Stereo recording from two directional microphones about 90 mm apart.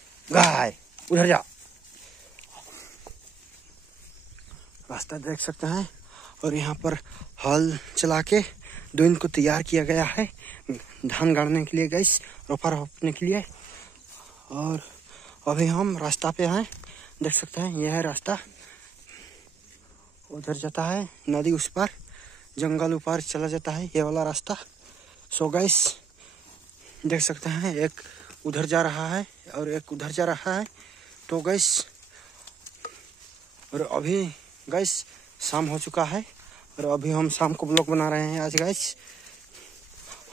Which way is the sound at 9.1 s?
10° left (ahead or behind).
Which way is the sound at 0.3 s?
5° left (ahead or behind).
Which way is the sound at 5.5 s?
5° left (ahead or behind).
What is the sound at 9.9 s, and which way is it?
Speech, 20° left (ahead or behind).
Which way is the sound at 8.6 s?
20° left (ahead or behind).